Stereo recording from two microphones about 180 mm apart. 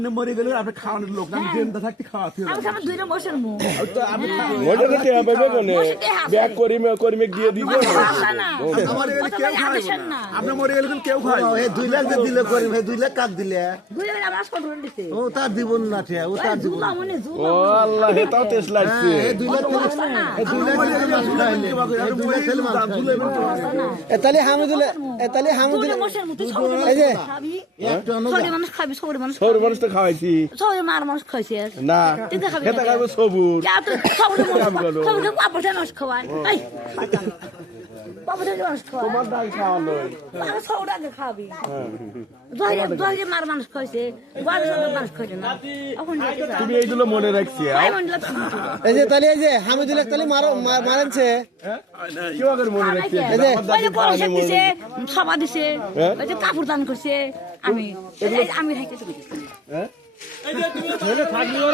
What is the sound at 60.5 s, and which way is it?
Speech, 20° right (ahead or behind).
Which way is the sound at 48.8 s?
75° right (ahead or behind).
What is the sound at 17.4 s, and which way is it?
A man's voice, 30° right (ahead or behind).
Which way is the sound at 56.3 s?
20° right (ahead or behind).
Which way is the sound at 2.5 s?
20° right (ahead or behind).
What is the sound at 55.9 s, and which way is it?
Speech, 35° right (ahead or behind).